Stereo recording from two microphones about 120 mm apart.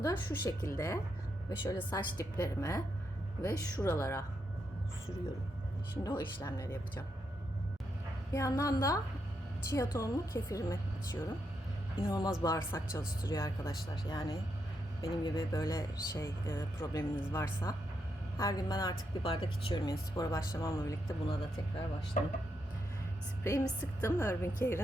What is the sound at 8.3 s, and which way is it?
A woman's voice, 25° left (ahead or behind).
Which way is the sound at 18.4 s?
30° left (ahead or behind).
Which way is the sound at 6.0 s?
30° left (ahead or behind).